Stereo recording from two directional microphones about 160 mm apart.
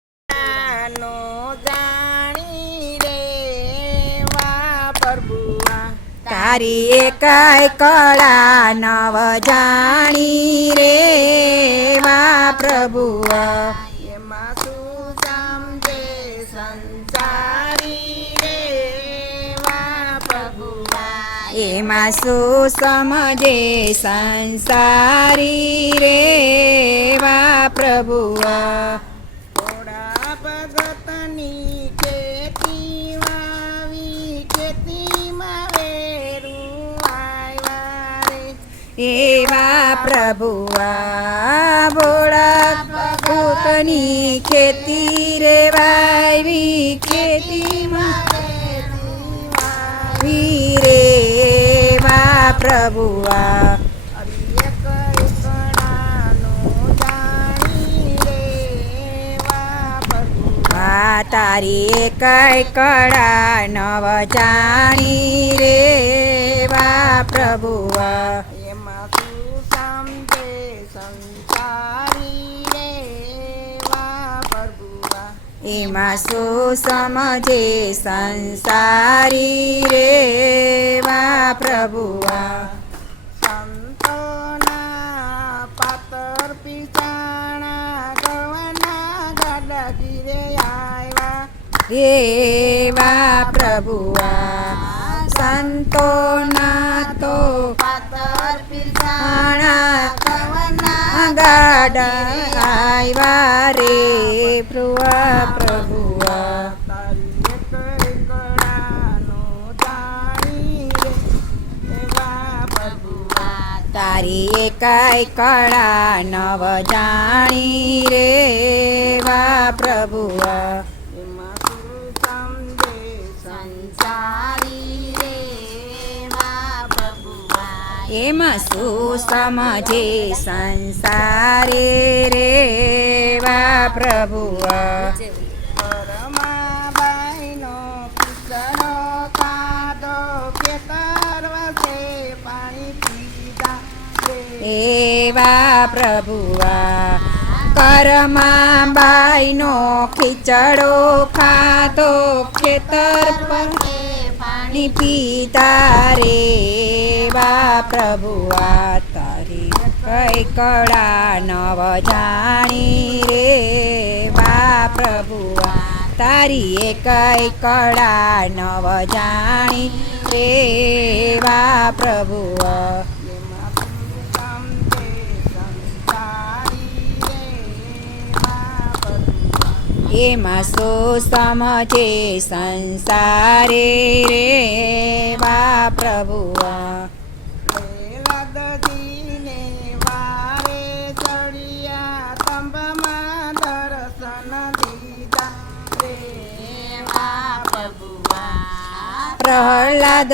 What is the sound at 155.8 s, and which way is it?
Music, 25° left (ahead or behind).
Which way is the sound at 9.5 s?
20° left (ahead or behind).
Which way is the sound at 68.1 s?
25° left (ahead or behind).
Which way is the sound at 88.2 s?
20° left (ahead or behind).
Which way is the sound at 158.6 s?
30° left (ahead or behind).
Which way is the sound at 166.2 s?
35° left (ahead or behind).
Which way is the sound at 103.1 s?
20° left (ahead or behind).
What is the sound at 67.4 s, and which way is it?
Music, 20° left (ahead or behind).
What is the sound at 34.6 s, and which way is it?
Child singing, 25° left (ahead or behind).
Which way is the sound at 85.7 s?
30° left (ahead or behind).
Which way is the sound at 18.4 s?
45° left (ahead or behind).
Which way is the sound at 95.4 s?
20° left (ahead or behind).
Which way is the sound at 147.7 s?
25° left (ahead or behind).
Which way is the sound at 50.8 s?
15° left (ahead or behind).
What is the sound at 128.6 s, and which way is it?
Music, 30° left (ahead or behind).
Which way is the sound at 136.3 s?
20° left (ahead or behind).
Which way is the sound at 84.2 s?
20° left (ahead or behind).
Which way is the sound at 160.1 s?
35° left (ahead or behind).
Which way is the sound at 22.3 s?
15° left (ahead or behind).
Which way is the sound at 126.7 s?
Centre (ahead or behind).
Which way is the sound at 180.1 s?
25° left (ahead or behind).